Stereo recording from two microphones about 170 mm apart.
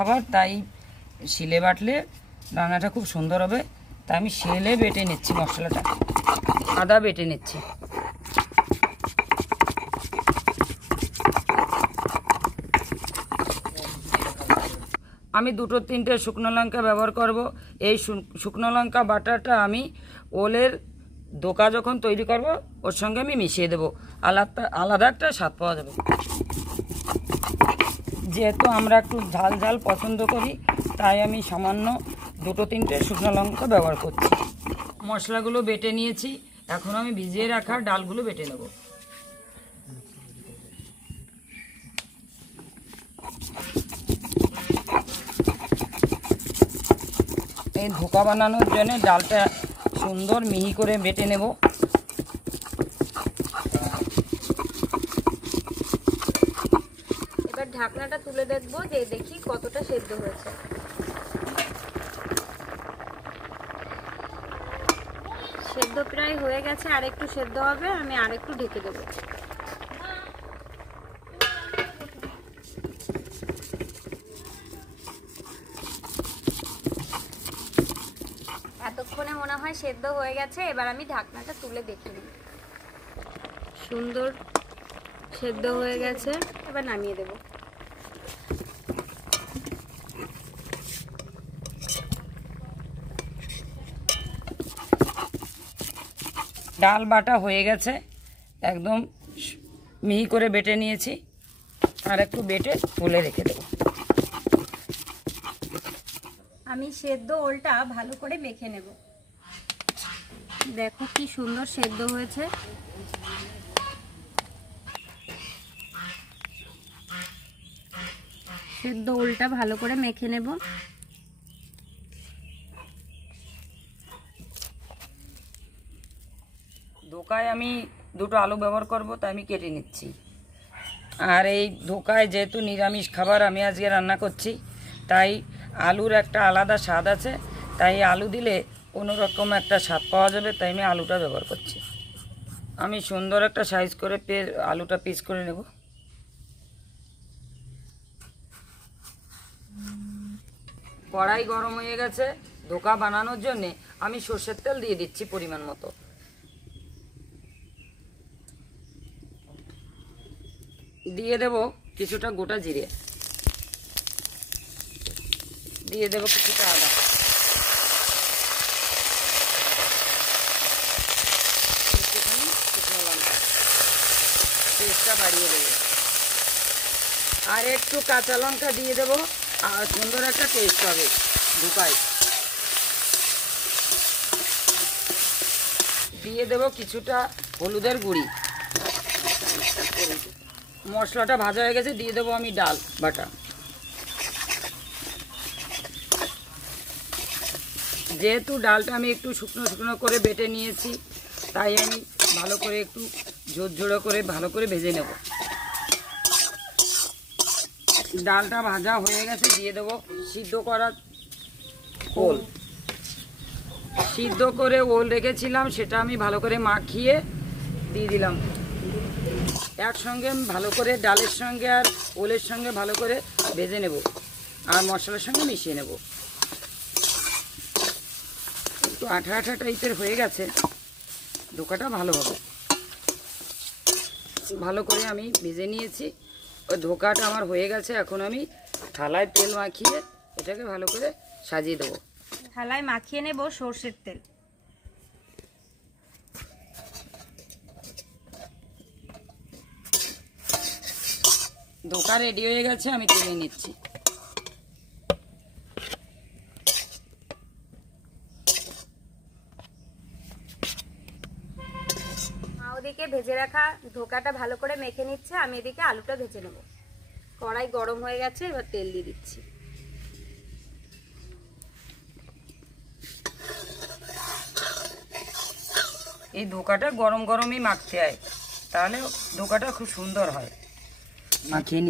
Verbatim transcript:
আবার তাই শিলে বাটলে রান্নাটা খুব সুন্দর হবে। তাই আমি শিলে বেটে নিচ্ছি মশলাটা, আদা বেটে নিচ্ছি। আমি দুটো তিনটে শুকনো লঙ্কা ব্যবহার করব। এই শুকনো লঙ্কা বাটাটা আমি ওলের দোকা যখন তৈরি করব ওর সঙ্গে আমি মিশিয়ে দেবো, আলাদা আলাদা একটা স্বাদ পাওয়া যাবে। যেহেতু আমরা একটু ঝাল ঝাল পছন্দ করি তাই আমি সামান্য দুটো তিনটে শুকনো লঙ্কা ব্যবহার করছি। মশলাগুলো বেটে নিয়েছি, এখন আমি ভিজিয়ে রাখা ডালগুলো বেটে নেব। এই ধোকা বানানোর জন্য ডালটা সুন্দর মিহি করে বেটে নেব। এবার ঢাকনাটা তুলে দেখবো যে দেখি কতটা সেদ্ধ হয়েছে। সেদ্ধ প্রায় হয়ে গেছে, আর একটু সেদ্ধ হবে, আমি আর একটু ঢেকে দেবো। এতক্ষণে মনে হয় সেদ্ধ হয়ে গেছে, এবার আমি ঢাকনাটা তুলে দেখে নিই। সুন্দর সেদ্ধ হয়ে গেছে, এবার নামিয়ে দেব। ডাল বাটা হয়ে গেছে, একদম মিহি করে বেটে নিয়েছি, আর একটু বেটে তুলে রেখে দেব। আমি সেদ্ধ ওলটা ভালো করে মেখে নেব। দেখো কি সুন্দর সেদ্ধ হয়েছে। সেদ্ধ ওলটা ভালো করে মেখে নেব। ধোকায় আমি দুটো আলু ব্যবহার করব, তাই আমি কেটে নিচ্ছি। আর এই ধোকায় যেহেতু নিরামিষ খাবার আমি আজকে রান্না করছি, তাই আলুর একটা আলাদা স্বাদ আছে, তাই আলু দিলে অন্যরকম একটা স্বাদ পাওয়া যাবে, তাই আমি আলুটা ব্যবহার করছি। আমি সুন্দর একটা সাইজ করে পেয়ে আলুটা পিস করে নেব। কড়াই গরম হয়ে গেছে, ধোকা বানানোর জন্যে আমি সর্ষের তেল দিয়ে দিচ্ছি পরিমাণ মতো। দিয়ে দেব কিছুটা গোটা জিরে, দিয়ে দেব কিছুটা আদা, শুকনো লঙ্কা, টেস্টটা বাড়িয়ে দেব। আর একটু কাঁচা লঙ্কা দিয়ে দেব, আর সুন্দর একটা টেস্ট হবে ধোকায়। দিয়ে দেব কিছুটা হলুদের গুঁড়ি। মশলাটা ভাজা হয়ে গেছে, দিয়ে দেবো আমি ডাল বাটা। যেহেতু ডালটা আমি একটু শুকনো শুকনো করে বেটে নিয়েছি, তাই আমি ভালো করে একটু ঝোড়ঝোড়ো করে ভালো করে ভেজে নেব। ডালটা ভাজা হয়ে গেছে, দিয়ে দেবো সিদ্ধ করা ওল। সিদ্ধ করে ওল রেখেছিলাম, সেটা আমি ভালো করে মাখিয়ে দিয়ে দিলাম। একসঙ্গে ভালো করে ডালের সঙ্গে আর ওলের সঙ্গে ভালো করে ভেজে নেব, আর মশলার সঙ্গে মিশিয়ে নেব। একটু আঠা আঠা টাইপের হয়ে গেছে, ধোকাটা ভালো হবে। ভালো করে আমি ভেজে নিয়েছি, ওই ধোকাটা আমার হয়ে গেছে। এখন আমি থালায় তেল মাখিয়ে এটাকে ভালো করে সাজিয়ে দেবো। থালায় মাখিয়ে নেব সর্ষের তেল। ধোকা রেডি হয়ে গেছে, আমি তুলে নিচ্ছি। ওদিকে ভেজে রাখা ধোকাটা ভালো করে মেখে নিচ্ছে, আমি এদিকে আলুটা ভেজে নেব। কড়াই গরম হয়ে গেছে, এবার তেল দিয়ে দিচ্ছি। এই ধোকাটা গরম গরমই মাখতে হয়, তাহলে ধোকাটা খুব সুন্দর হয়। মাখিয়ে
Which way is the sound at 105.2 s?
Centre (ahead or behind).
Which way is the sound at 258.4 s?
50° left (ahead or behind).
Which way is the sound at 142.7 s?
Centre (ahead or behind).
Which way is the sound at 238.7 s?
10° left (ahead or behind).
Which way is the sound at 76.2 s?
10° left (ahead or behind).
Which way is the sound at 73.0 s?
45° right (ahead or behind).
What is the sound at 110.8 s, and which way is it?
Speech, 10° right (ahead or behind).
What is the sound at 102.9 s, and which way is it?
Speech, 15° left (ahead or behind).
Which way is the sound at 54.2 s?
Centre (ahead or behind).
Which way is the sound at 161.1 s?
Centre (ahead or behind).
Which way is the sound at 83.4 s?
Centre (ahead or behind).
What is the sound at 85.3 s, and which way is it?
Speech, centre (ahead or behind).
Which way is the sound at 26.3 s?
Centre (ahead or behind).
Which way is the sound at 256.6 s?
45° left (ahead or behind).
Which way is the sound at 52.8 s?
10° right (ahead or behind).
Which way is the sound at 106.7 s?
20° right (ahead or behind).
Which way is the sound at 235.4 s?
Centre (ahead or behind).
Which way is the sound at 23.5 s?
5° left (ahead or behind).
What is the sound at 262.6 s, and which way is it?
Speech, 10° left (ahead or behind).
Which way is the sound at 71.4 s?
5° left (ahead or behind).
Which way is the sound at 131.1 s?
Centre (ahead or behind).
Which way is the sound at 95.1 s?
5° left (ahead or behind).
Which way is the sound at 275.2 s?
20° left (ahead or behind).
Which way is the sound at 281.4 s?
20° right (ahead or behind).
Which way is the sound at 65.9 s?
5° left (ahead or behind).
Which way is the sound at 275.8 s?
5° left (ahead or behind).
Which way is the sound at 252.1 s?
25° right (ahead or behind).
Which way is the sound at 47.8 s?
10° left (ahead or behind).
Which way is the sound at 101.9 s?
5° left (ahead or behind).